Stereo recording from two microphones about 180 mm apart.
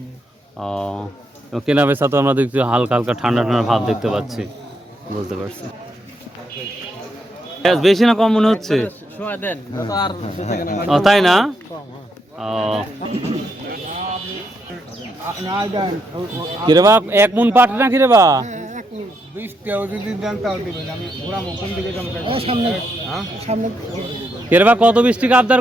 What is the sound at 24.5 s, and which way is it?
Speech, 10° right (ahead or behind).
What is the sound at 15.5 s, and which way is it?
Speech, 25° right (ahead or behind).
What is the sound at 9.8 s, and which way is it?
A man's voice, 20° left (ahead or behind).